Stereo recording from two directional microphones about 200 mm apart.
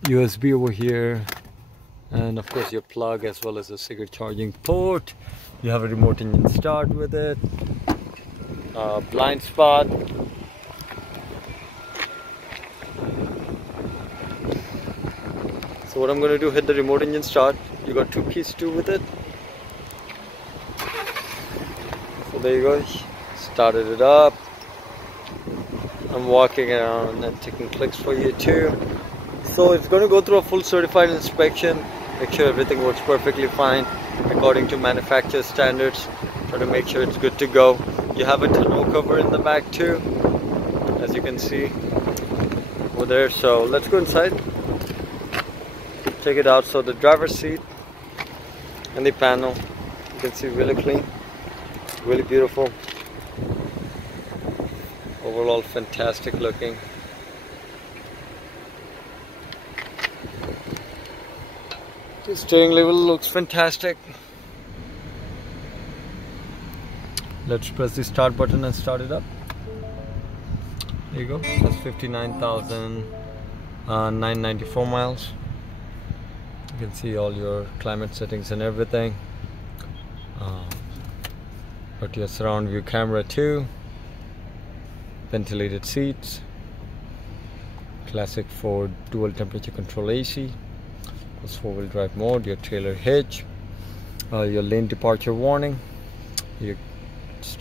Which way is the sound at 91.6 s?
5° left (ahead or behind).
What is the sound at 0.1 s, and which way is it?
Speech, centre (ahead or behind).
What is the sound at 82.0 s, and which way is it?
Speech, centre (ahead or behind).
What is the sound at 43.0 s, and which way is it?
Speech, 10° left (ahead or behind).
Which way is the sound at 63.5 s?
5° left (ahead or behind).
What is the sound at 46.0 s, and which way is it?
Speech, 10° left (ahead or behind).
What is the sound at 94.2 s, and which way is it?
Speech, 15° left (ahead or behind).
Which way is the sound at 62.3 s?
20° left (ahead or behind).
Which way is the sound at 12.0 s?
10° right (ahead or behind).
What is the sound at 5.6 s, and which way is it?
Speech, 10° right (ahead or behind).